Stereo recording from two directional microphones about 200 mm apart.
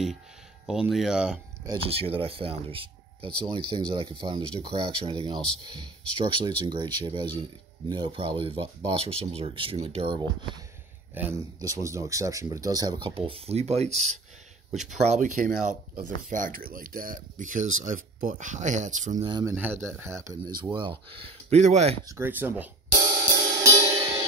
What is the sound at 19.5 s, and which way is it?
Speech, 10° right (ahead or behind).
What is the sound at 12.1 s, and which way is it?
Speech, 15° right (ahead or behind).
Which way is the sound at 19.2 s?
20° right (ahead or behind).